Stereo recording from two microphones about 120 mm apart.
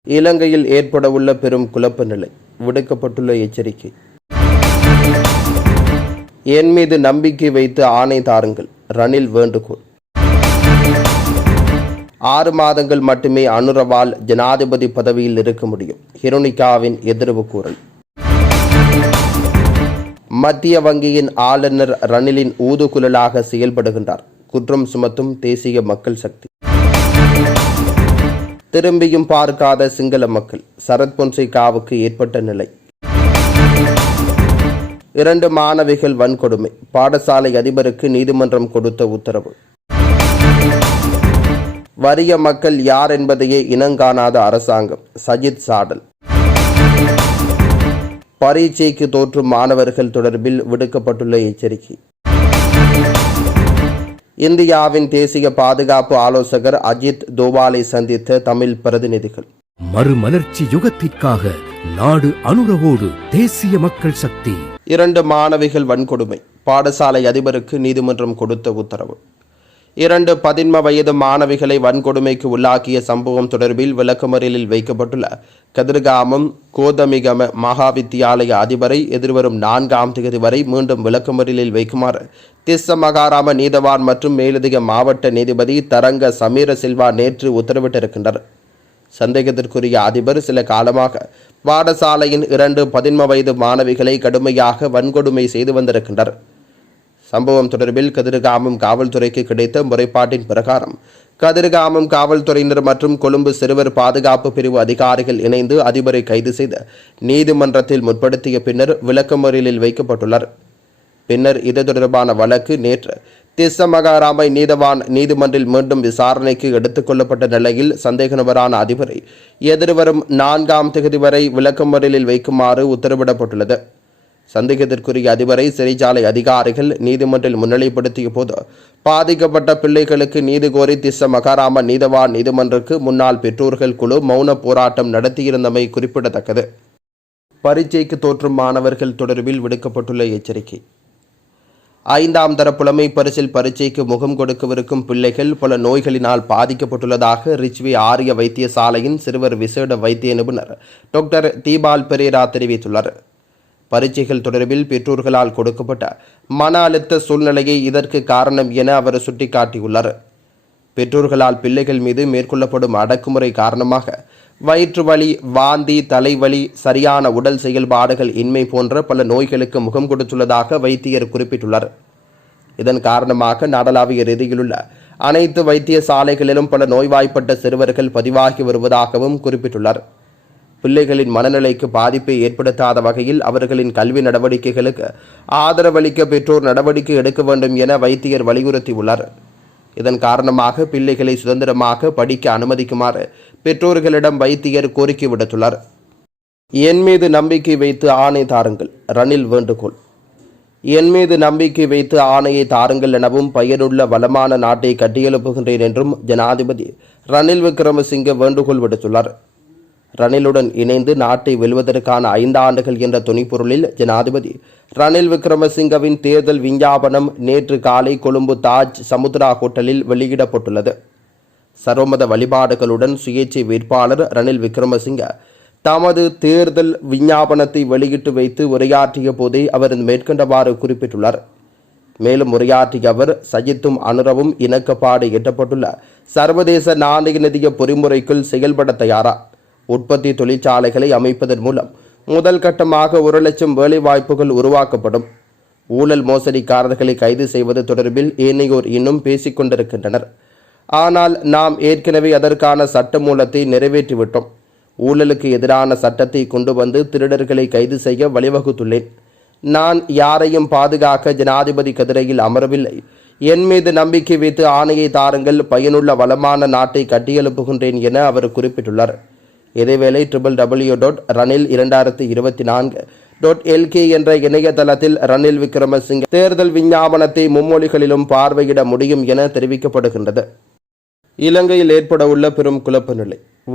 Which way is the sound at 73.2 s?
10° right (ahead or behind).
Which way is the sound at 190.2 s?
5° left (ahead or behind).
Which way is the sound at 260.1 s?
15° left (ahead or behind).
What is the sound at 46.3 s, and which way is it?
Music, centre (ahead or behind).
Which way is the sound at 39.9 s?
Centre (ahead or behind).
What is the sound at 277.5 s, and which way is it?
A man's voice, centre (ahead or behind).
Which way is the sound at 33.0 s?
Centre (ahead or behind).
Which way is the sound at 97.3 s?
Centre (ahead or behind).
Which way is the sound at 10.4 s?
Centre (ahead or behind).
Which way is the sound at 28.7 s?
15° left (ahead or behind).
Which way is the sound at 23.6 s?
10° left (ahead or behind).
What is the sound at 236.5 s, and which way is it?
A man's voice, 15° left (ahead or behind).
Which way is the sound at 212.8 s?
10° left (ahead or behind).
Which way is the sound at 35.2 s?
15° left (ahead or behind).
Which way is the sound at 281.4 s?
10° left (ahead or behind).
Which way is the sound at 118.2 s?
5° left (ahead or behind).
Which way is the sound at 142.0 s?
10° left (ahead or behind).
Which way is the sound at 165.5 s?
15° left (ahead or behind).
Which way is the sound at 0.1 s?
15° left (ahead or behind).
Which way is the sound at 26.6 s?
Centre (ahead or behind).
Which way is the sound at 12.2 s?
15° left (ahead or behind).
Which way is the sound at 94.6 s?
5° left (ahead or behind).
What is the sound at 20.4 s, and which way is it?
A man's voice, 15° left (ahead or behind).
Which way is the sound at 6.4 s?
15° left (ahead or behind).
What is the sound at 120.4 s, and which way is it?
A man's voice, 10° left (ahead or behind).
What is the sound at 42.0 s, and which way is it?
A man's voice, 15° left (ahead or behind).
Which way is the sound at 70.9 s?
Centre (ahead or behind).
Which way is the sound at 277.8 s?
15° left (ahead or behind).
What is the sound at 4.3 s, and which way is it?
Music, centre (ahead or behind).